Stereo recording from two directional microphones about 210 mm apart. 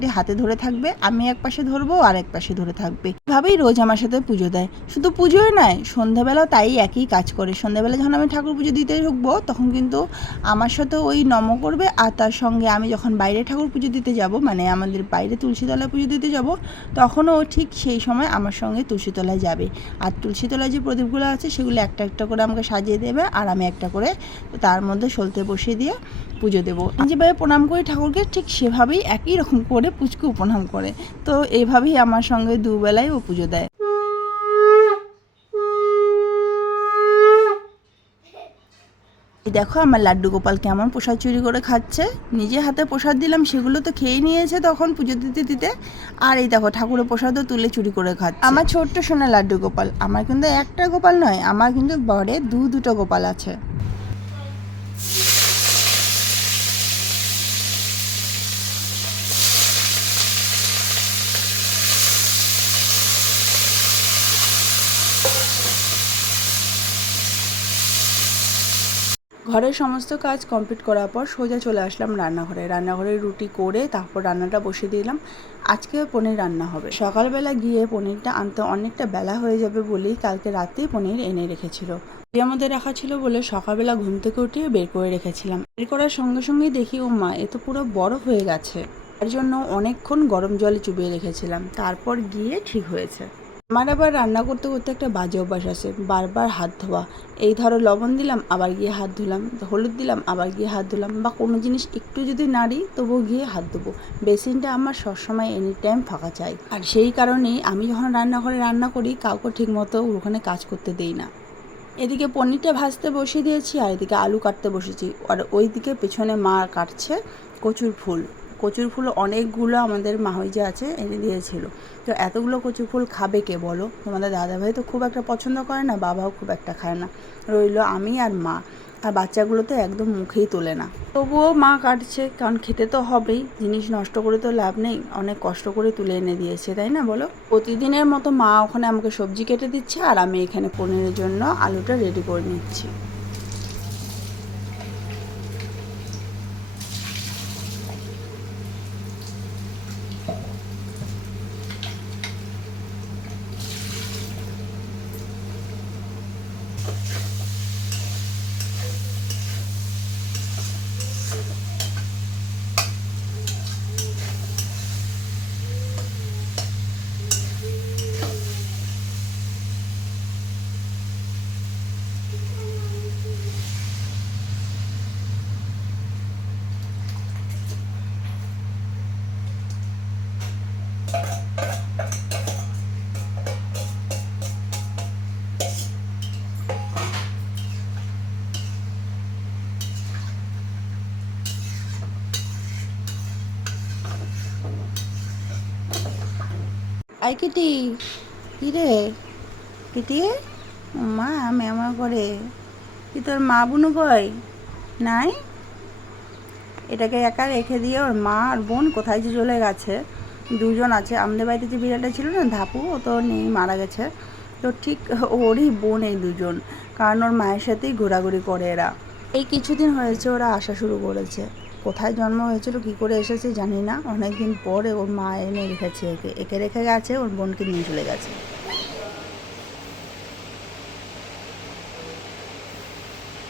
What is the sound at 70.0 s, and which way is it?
Speech, 20° left (ahead or behind).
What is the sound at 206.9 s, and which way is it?
Speech, 10° left (ahead or behind).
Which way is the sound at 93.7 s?
20° left (ahead or behind).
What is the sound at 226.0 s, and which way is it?
A woman's voice, 15° left (ahead or behind).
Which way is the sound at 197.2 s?
20° left (ahead or behind).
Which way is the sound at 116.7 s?
15° left (ahead or behind).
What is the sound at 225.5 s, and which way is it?
Speech, 10° right (ahead or behind).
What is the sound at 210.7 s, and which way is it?
A woman's voice, 10° left (ahead or behind).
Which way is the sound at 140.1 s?
25° left (ahead or behind).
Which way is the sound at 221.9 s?
20° left (ahead or behind).